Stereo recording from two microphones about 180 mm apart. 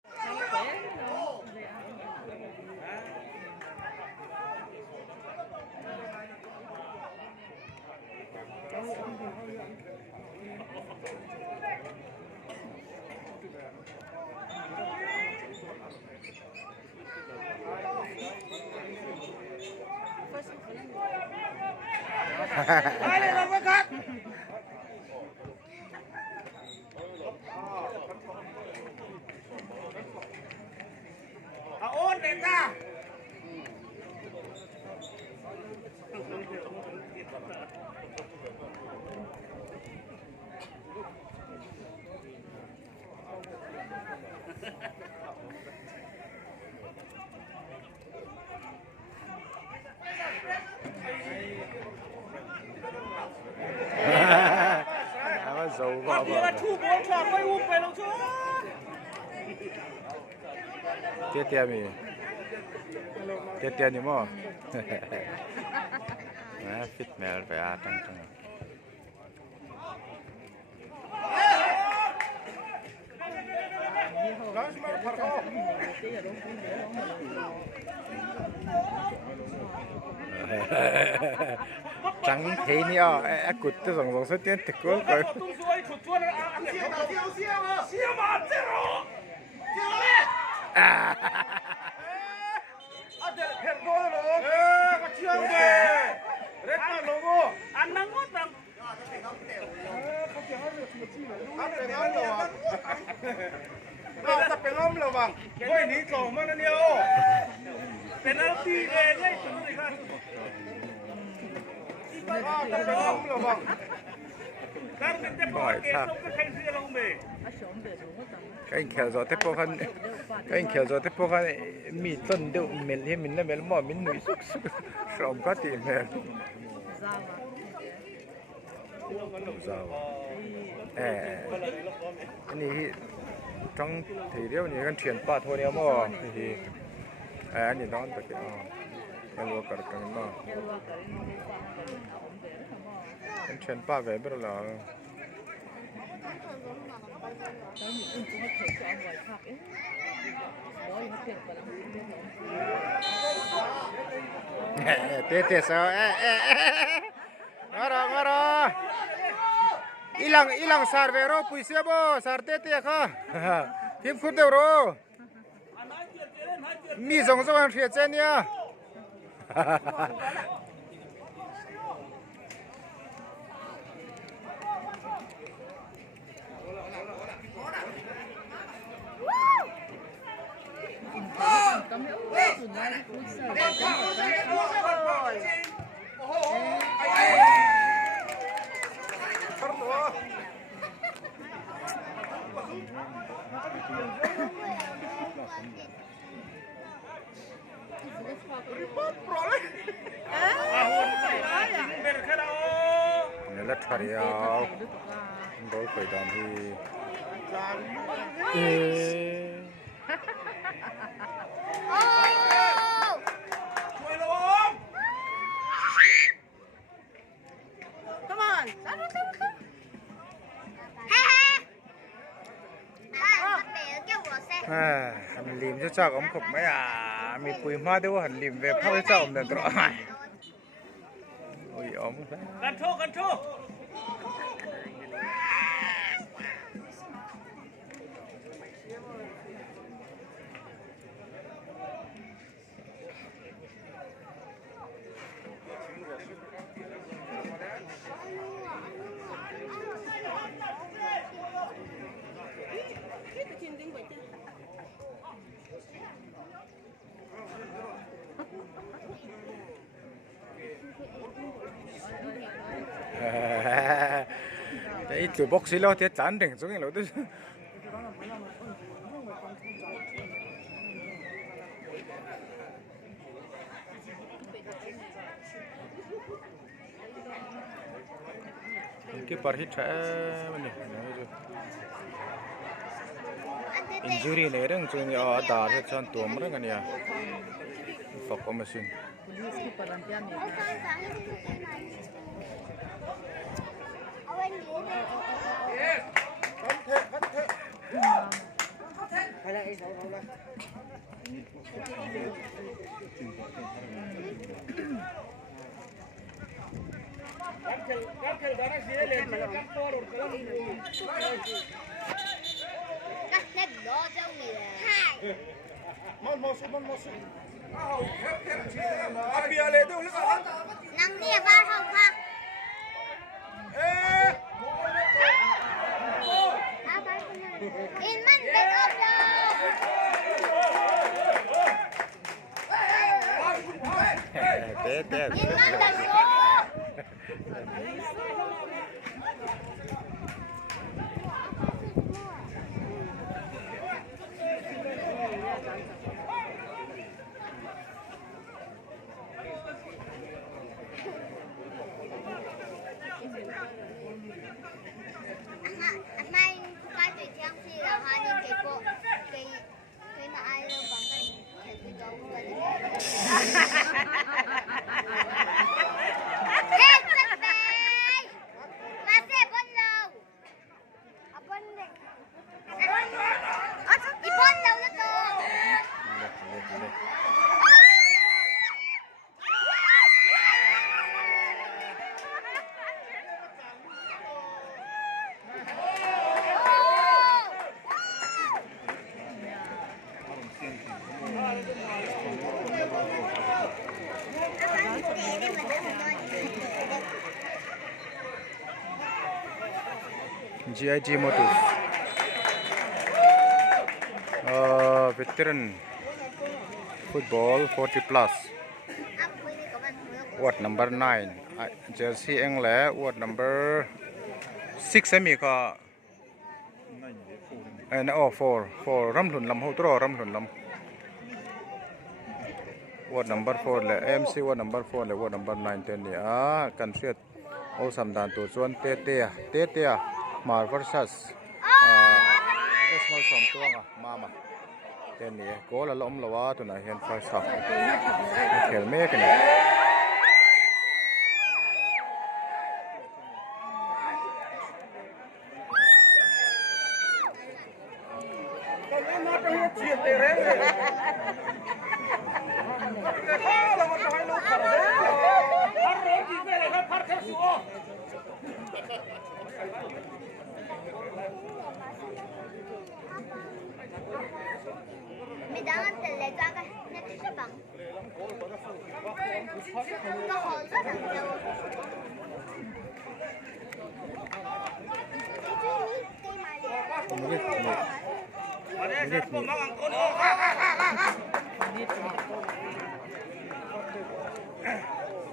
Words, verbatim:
Dale, lo voy a a ôn để ta Còn thì là chú bố cho quay úp về đâu chứ Tiết tiêm gì Tiết tiêm gì mà Nè, fit mẹ phải à trăng trăng trắng thế nhỉ à, à cụt cái dòng dòng số tiền thực quá coi. À. Nóจะเป็นล้มแล้วบังเฮ้ยนี่ส่งมาแล้วเนี่ยโอ้เป็นอะไรตีเลยเนี่ยจุดนี้ครับก็จะเป็นล้มแล้วบังการเป็นเจ้าพ่อเกศส่งก็ใครซื้อลงไปก็อินเขียวจอดเทปพวกเขาก็อินเขียวจอดเทปพวกเขามีต้นเดียวเหม็นที่เหม็นแล้วเหม็นหม้อเหม็นหนุ่ยสุกสุกสมก็ตีเหม็นเอออันนี้trong thì nếu như con chuyển qua thôi nếu mà thì à anh nhìn đó được cái cái lúa cả cái mà con chuyển qua về biết là tê tê sao ngó rồi ngó rồi ilang ilang sar vero puisi bo sar te te kha phim khut deu ro mi zong zong thia chen ya Let hurry out. Go for down here. Come on. À, hành liềm cho cho ông khục mấy à, mi cùi hoa đâu hành liềm về phao cho ông đừng rõ mày. Ôi ốm thế. Cắn thô, cắn thô. 이 교복실로 대 잔등 중에 로도 cái parhit mana injury này đang chung ở đà thì chọn tuom rồi cái này phọc machine Mau masuk, mau masuk. Abi ale tu lepas. Nang dia baru pak. Eh. Apa punya? Inman backup dah. Inman backup. G I G Motors, uh, veteran football forty plus. Ward number nine, jersey engle. Ward number six emi ka. Eh, oh four, four. Ramlun lam ho tro, Ramlun lam. Ward number four le, M C ward number four le, ward number nine ten ni. Ah, country. Oh, samdan tu chuan te te a, te te a. Mar versus small som tuang ah mama ten ni goal a lom lawa tu na hian first half khel me ka ni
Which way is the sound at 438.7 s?
15° right (ahead or behind).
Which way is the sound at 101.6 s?
5° left (ahead or behind).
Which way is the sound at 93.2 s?
5° left (ahead or behind).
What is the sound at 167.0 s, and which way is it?
Speech, 10° right (ahead or behind).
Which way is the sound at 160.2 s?
5° right (ahead or behind).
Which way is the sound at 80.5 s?
30° right (ahead or behind).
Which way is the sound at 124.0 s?
25° left (ahead or behind).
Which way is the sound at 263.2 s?
25° right (ahead or behind).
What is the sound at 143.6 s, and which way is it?
Speech, 5° right (ahead or behind).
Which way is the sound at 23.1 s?
5° right (ahead or behind).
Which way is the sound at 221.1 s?
5° left (ahead or behind).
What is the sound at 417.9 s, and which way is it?
Speech, 10° right (ahead or behind).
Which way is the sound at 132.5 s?
15° right (ahead or behind).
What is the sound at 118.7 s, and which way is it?
A man's voice, 15° right (ahead or behind).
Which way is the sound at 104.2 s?
5° left (ahead or behind).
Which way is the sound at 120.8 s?
Centre (ahead or behind).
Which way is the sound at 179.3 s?
15° left (ahead or behind).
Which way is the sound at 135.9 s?
20° left (ahead or behind).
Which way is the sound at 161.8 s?
10° right (ahead or behind).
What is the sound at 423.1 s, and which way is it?
A man's voice, 15° right (ahead or behind).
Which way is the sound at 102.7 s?
10° left (ahead or behind).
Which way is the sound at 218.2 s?
25° right (ahead or behind).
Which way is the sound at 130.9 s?
10° right (ahead or behind).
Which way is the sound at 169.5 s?
10° right (ahead or behind).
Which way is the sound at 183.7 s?
25° left (ahead or behind).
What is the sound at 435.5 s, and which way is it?
A man's voice, 20° right (ahead or behind).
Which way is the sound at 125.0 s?
15° right (ahead or behind).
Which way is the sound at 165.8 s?
25° left (ahead or behind).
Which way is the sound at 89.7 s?
10° left (ahead or behind).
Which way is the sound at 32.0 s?
5° left (ahead or behind).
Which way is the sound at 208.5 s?
30° right (ahead or behind).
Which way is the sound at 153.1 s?
Centre (ahead or behind).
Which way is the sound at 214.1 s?
15° right (ahead or behind).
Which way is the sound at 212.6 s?
10° right (ahead or behind).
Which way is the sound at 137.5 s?
10° right (ahead or behind).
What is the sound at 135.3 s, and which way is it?
Speech, 10° left (ahead or behind).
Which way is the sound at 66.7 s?
30° right (ahead or behind).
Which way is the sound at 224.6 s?
15° right (ahead or behind).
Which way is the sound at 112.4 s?
5° left (ahead or behind).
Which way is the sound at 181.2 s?
15° left (ahead or behind).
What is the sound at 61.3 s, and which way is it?
Speech, 30° right (ahead or behind).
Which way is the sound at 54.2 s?
25° right (ahead or behind).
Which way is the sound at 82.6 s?
25° right (ahead or behind).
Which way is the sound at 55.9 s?
Centre (ahead or behind).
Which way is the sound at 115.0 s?
10° left (ahead or behind).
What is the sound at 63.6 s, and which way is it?
Speech, 30° right (ahead or behind).